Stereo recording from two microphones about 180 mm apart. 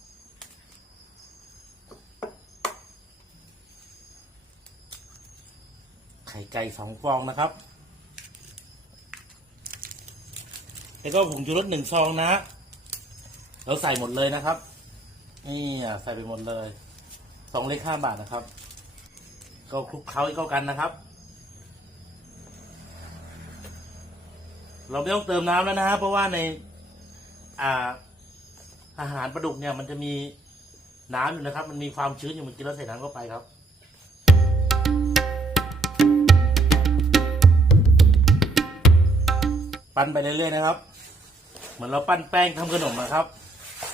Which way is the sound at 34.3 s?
Centre (ahead or behind).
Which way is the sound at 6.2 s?
20° right (ahead or behind).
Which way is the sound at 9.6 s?
50° right (ahead or behind).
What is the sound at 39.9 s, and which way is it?
Speech, 20° right (ahead or behind).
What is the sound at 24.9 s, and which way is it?
A man's voice, centre (ahead or behind).